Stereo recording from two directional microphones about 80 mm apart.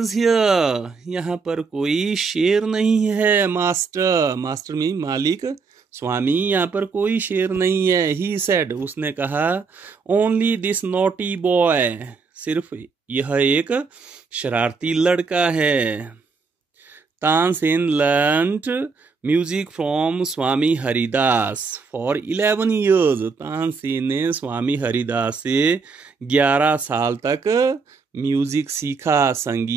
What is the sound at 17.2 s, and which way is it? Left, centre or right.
Speech, right.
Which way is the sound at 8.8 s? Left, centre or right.
Right.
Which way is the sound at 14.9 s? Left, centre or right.
Centre.